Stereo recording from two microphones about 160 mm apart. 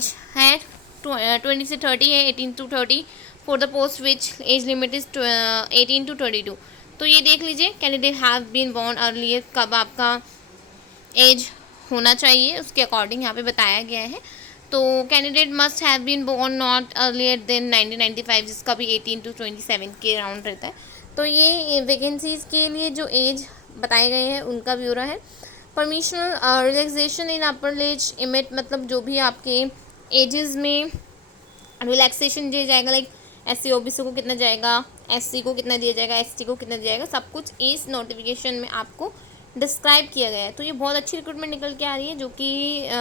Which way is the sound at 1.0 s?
15° left (ahead or behind).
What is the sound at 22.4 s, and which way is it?
A woman's voice, 15° left (ahead or behind).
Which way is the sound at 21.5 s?
10° left (ahead or behind).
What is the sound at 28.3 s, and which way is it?
A woman's voice, 10° left (ahead or behind).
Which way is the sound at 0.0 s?
15° left (ahead or behind).